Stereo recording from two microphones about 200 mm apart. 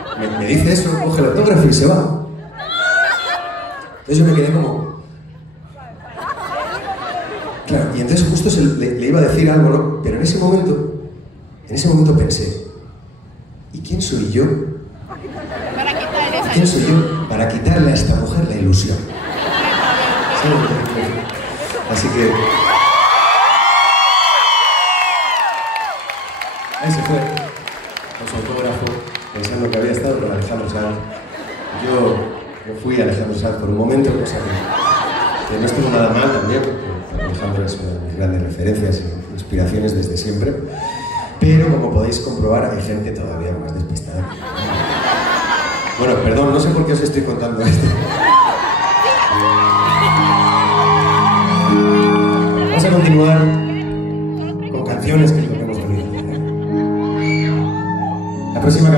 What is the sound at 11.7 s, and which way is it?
A man's voice, 30° left (ahead or behind).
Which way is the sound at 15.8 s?
35° right (ahead or behind).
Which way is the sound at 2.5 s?
60° left (ahead or behind).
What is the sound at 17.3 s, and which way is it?
A man's voice, 35° left (ahead or behind).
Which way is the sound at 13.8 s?
35° left (ahead or behind).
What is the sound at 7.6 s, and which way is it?
A man's voice, 35° left (ahead or behind).